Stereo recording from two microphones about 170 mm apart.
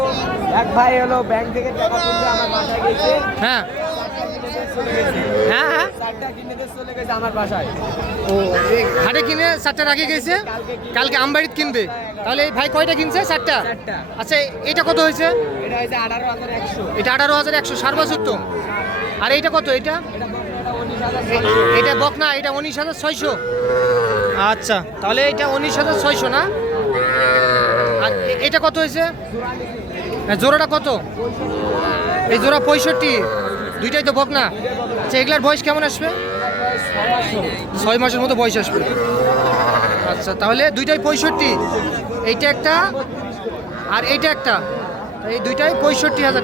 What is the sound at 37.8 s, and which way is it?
Speech, centre (ahead or behind).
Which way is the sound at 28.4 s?
5° left (ahead or behind).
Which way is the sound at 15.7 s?
80° left.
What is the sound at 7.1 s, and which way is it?
Speech, 35° left (ahead or behind).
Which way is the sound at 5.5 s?
Centre (ahead or behind).